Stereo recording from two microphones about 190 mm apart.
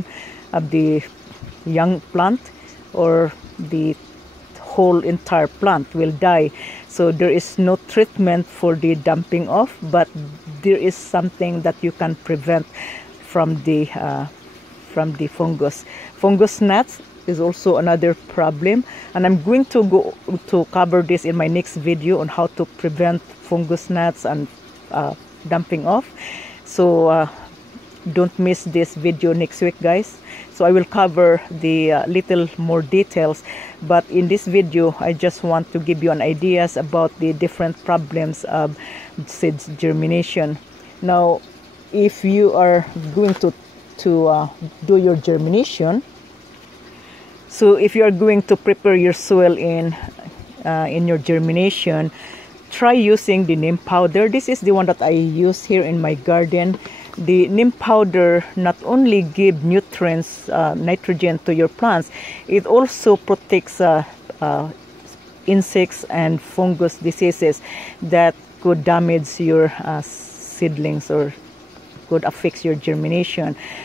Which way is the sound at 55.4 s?
30° left (ahead or behind).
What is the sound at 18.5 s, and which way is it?
Speech, 15° left (ahead or behind).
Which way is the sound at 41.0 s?
20° left (ahead or behind).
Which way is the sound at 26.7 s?
5° left (ahead or behind).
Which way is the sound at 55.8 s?
15° left (ahead or behind).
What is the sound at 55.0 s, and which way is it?
Speech, 25° left (ahead or behind).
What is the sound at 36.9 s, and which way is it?
Speech, 5° left (ahead or behind).